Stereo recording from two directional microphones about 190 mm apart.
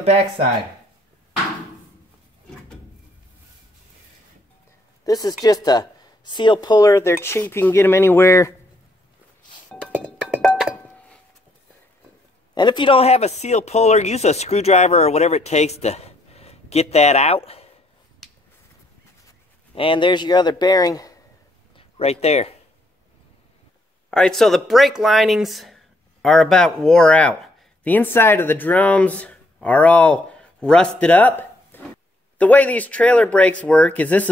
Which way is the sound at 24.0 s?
5° left (ahead or behind).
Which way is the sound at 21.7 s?
35° left (ahead or behind).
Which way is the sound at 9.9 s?
5° right (ahead or behind).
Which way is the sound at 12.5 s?
25° left (ahead or behind).